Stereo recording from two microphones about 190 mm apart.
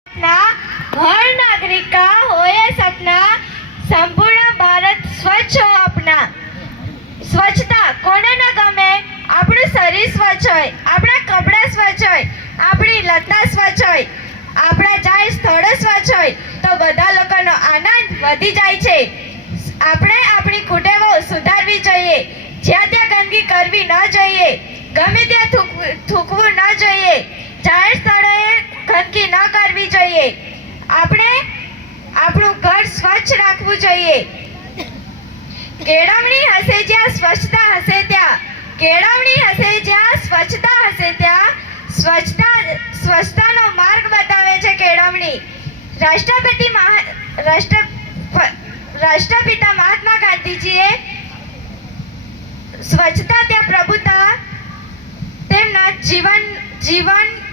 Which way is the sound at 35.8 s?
35° left (ahead or behind).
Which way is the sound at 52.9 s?
35° left (ahead or behind).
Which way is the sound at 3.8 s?
25° left (ahead or behind).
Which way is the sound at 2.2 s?
25° left (ahead or behind).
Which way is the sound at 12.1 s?
40° left (ahead or behind).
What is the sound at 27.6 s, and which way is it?
A woman's voice, 35° left (ahead or behind).